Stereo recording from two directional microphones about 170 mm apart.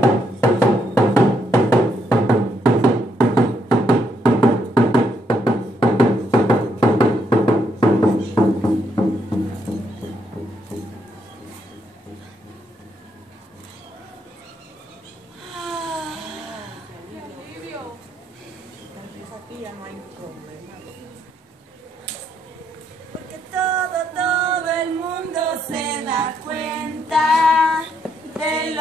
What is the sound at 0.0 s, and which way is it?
Music, 15° left (ahead or behind).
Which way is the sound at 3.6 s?
25° left (ahead or behind).